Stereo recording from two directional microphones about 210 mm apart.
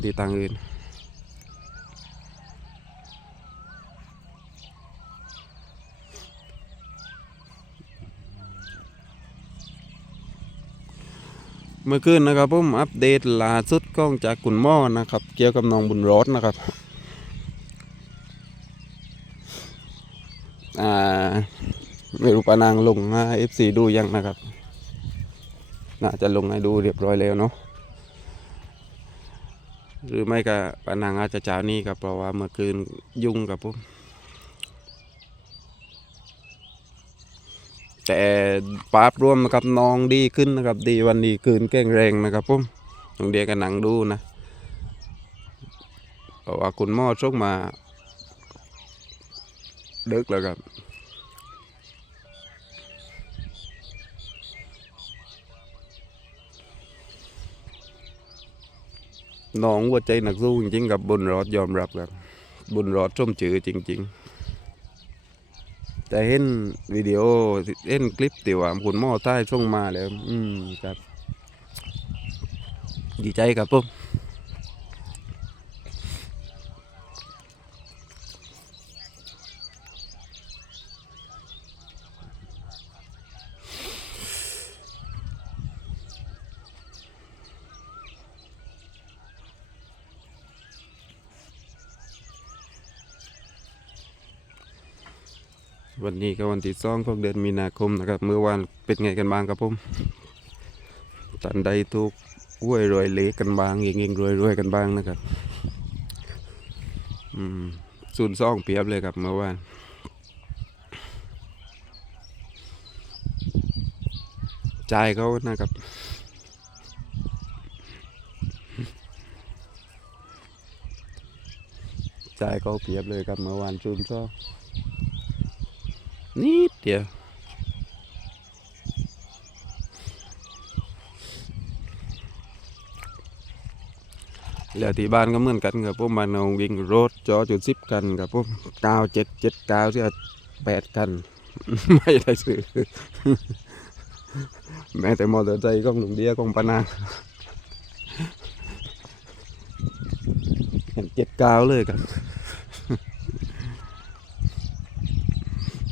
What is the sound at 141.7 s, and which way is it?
Speech, centre (ahead or behind).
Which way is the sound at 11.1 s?
5° left (ahead or behind).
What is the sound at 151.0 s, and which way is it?
Speech, 25° left (ahead or behind).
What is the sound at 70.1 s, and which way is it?
Speech, 35° right (ahead or behind).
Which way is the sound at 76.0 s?
10° right (ahead or behind).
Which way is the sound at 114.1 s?
55° right (ahead or behind).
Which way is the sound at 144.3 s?
20° left (ahead or behind).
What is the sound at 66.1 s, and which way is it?
Speech, 10° right (ahead or behind).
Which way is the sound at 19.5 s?
10° left (ahead or behind).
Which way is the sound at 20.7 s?
10° left (ahead or behind).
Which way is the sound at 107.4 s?
Centre (ahead or behind).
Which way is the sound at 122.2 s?
10° right (ahead or behind).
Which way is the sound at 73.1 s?
5° right (ahead or behind).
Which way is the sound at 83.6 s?
Centre (ahead or behind).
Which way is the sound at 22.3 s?
25° left (ahead or behind).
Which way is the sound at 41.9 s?
5° right (ahead or behind).